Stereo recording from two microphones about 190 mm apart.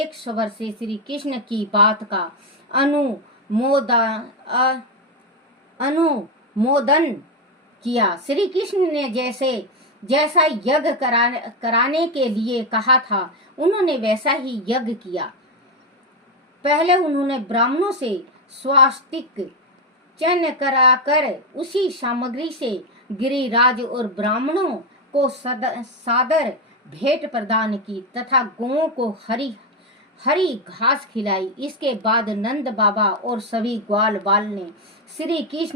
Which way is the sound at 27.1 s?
30° right (ahead or behind).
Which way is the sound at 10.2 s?
30° right (ahead or behind).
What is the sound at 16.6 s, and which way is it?
A woman's voice, 30° right (ahead or behind).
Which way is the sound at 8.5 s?
30° right (ahead or behind).